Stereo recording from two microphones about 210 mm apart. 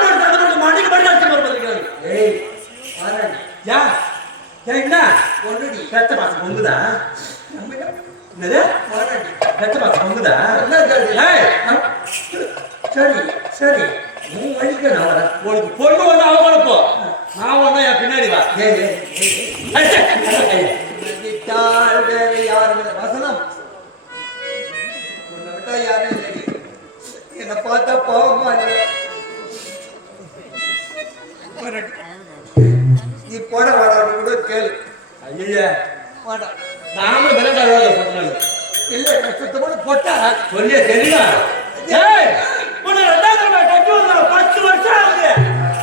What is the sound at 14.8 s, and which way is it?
A man's voice, 50° right (ahead or behind).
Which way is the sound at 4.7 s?
50° right (ahead or behind).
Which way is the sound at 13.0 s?
50° right (ahead or behind).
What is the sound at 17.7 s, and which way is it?
A man's voice, 50° right (ahead or behind).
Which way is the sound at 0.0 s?
50° right (ahead or behind).